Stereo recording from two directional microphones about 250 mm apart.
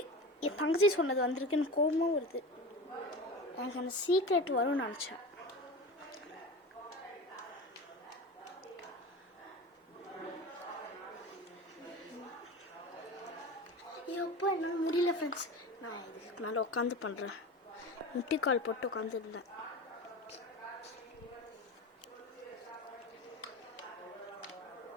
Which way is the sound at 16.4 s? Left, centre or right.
Left.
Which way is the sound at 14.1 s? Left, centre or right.
Left.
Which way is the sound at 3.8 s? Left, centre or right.
Left.